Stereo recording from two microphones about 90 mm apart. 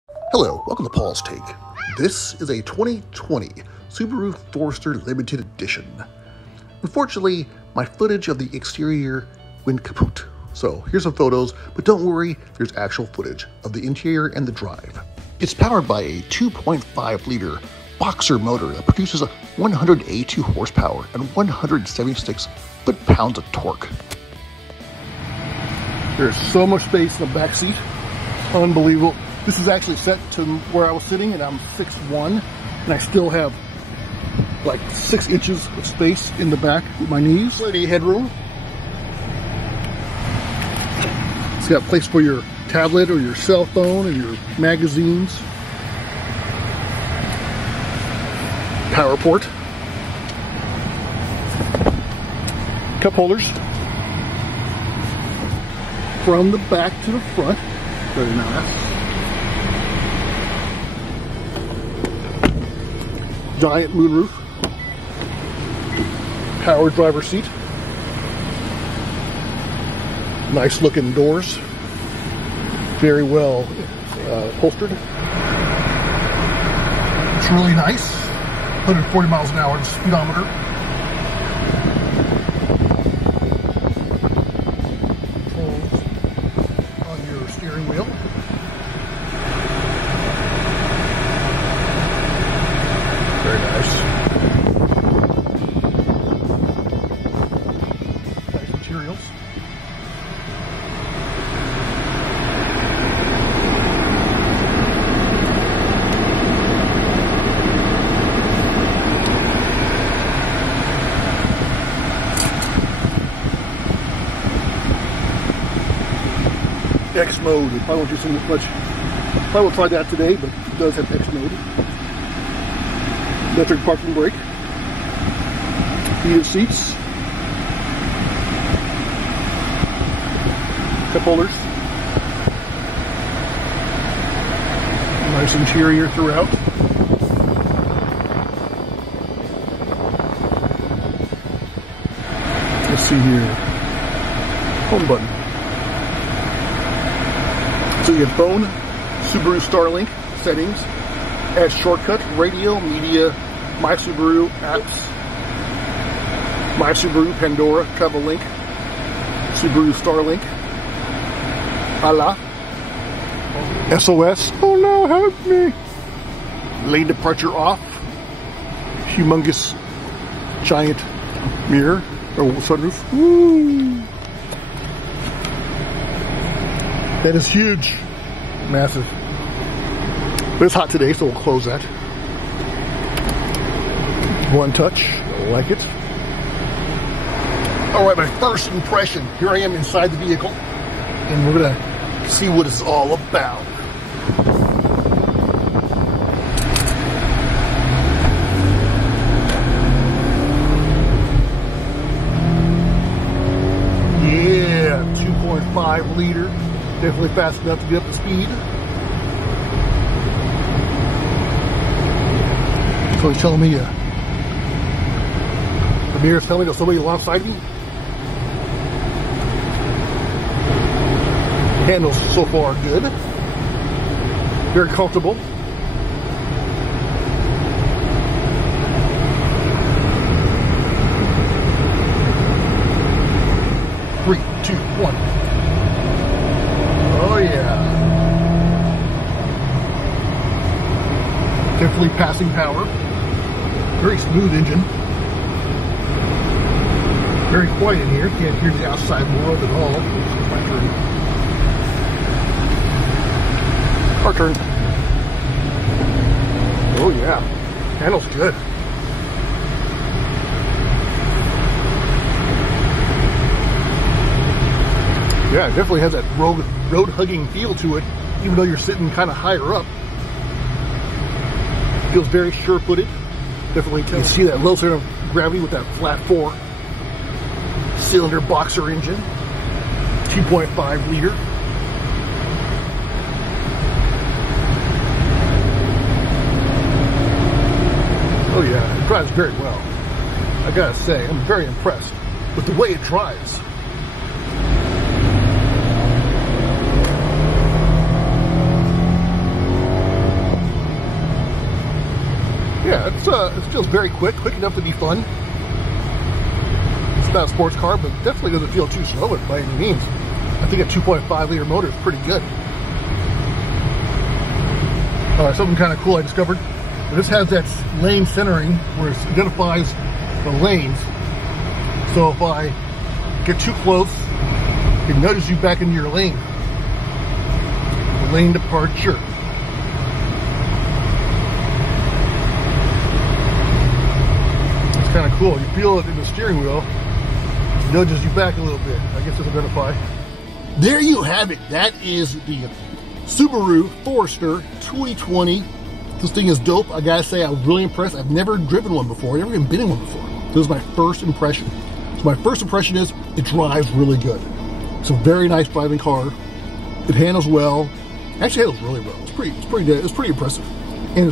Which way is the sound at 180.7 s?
15° left (ahead or behind).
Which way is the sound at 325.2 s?
15° right (ahead or behind).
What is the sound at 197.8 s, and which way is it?
Vehicle, 20° right (ahead or behind).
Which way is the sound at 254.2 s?
20° right (ahead or behind).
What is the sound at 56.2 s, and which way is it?
Speech, 20° right (ahead or behind).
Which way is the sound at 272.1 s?
20° right (ahead or behind).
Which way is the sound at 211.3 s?
20° right (ahead or behind).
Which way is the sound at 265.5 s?
20° right (ahead or behind).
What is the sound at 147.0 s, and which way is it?
Air conditioning, 20° right (ahead or behind).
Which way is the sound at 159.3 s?
20° right (ahead or behind).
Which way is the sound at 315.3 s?
20° right (ahead or behind).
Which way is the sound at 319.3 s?
15° right (ahead or behind).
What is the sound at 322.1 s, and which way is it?
Speech, 20° right (ahead or behind).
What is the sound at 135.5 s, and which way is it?
Speech, 20° right (ahead or behind).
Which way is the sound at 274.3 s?
20° right (ahead or behind).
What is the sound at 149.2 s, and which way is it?
Speech, 20° right (ahead or behind).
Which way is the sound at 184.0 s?
20° right (ahead or behind).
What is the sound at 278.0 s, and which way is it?
Speech, 20° right (ahead or behind).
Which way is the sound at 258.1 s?
20° right (ahead or behind).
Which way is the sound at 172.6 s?
15° right (ahead or behind).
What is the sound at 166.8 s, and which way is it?
Speech, 20° right (ahead or behind).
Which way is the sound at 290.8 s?
25° right (ahead or behind).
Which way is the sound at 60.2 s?
20° right (ahead or behind).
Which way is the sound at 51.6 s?
20° right (ahead or behind).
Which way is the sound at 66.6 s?
10° right (ahead or behind).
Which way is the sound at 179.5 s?
20° right (ahead or behind).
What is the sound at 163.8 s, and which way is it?
Speech, 15° right (ahead or behind).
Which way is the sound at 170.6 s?
15° right (ahead or behind).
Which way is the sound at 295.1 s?
20° right (ahead or behind).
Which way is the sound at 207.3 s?
20° right (ahead or behind).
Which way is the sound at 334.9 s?
20° right (ahead or behind).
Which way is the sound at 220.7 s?
20° right (ahead or behind).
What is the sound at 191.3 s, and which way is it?
Speech, 15° left (ahead or behind).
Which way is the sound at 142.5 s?
20° right (ahead or behind).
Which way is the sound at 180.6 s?
5° left (ahead or behind).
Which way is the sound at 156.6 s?
20° right (ahead or behind).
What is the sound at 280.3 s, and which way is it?
Speech, 20° right (ahead or behind).